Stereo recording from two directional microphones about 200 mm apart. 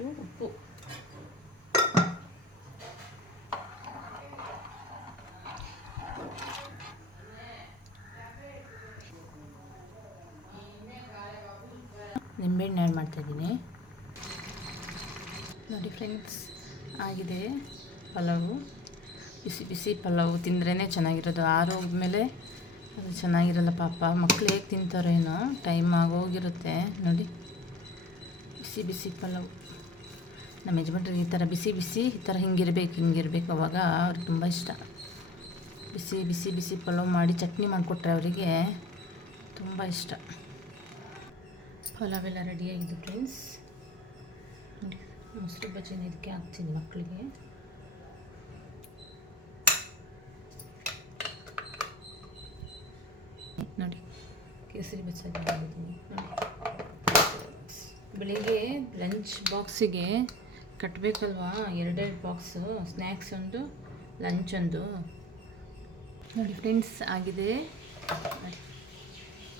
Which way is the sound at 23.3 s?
65° left (ahead or behind).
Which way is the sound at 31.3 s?
60° left (ahead or behind).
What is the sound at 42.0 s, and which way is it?
Speech, 65° right (ahead or behind).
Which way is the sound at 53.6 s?
Centre (ahead or behind).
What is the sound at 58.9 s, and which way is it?
A woman's voice, 55° right (ahead or behind).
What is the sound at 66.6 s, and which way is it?
Speech, 60° right (ahead or behind).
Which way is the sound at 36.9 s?
65° left (ahead or behind).